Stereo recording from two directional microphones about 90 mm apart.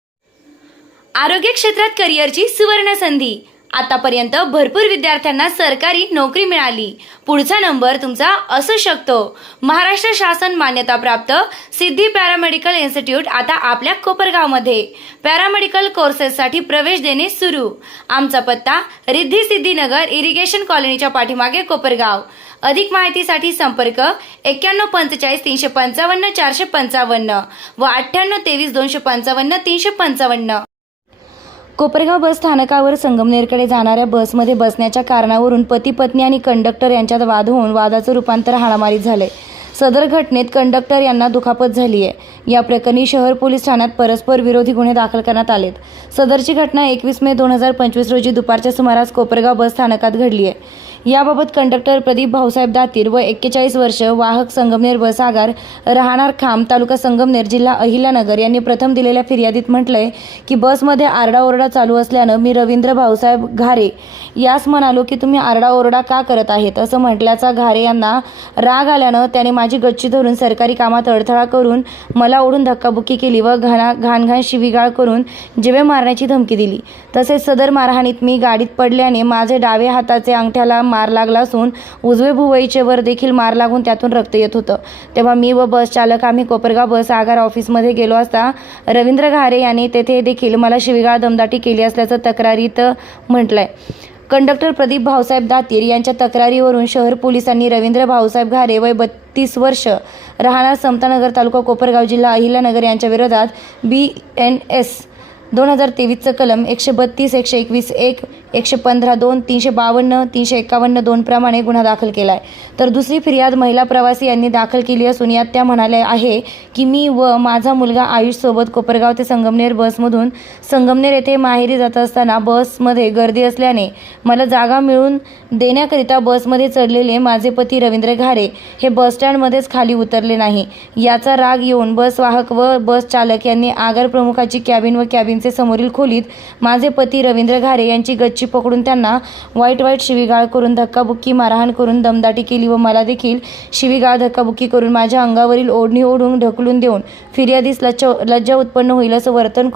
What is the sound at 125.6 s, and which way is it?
A woman's voice, 40° right (ahead or behind).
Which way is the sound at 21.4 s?
20° right (ahead or behind).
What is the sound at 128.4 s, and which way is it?
Speech, 30° right (ahead or behind).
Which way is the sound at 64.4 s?
40° right (ahead or behind).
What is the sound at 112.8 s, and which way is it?
A woman's voice, 35° right (ahead or behind).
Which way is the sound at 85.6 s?
25° right (ahead or behind).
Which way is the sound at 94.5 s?
30° right (ahead or behind).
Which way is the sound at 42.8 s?
35° right (ahead or behind).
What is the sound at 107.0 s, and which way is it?
A woman's voice, 40° right (ahead or behind).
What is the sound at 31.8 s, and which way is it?
A woman's voice, 40° right (ahead or behind).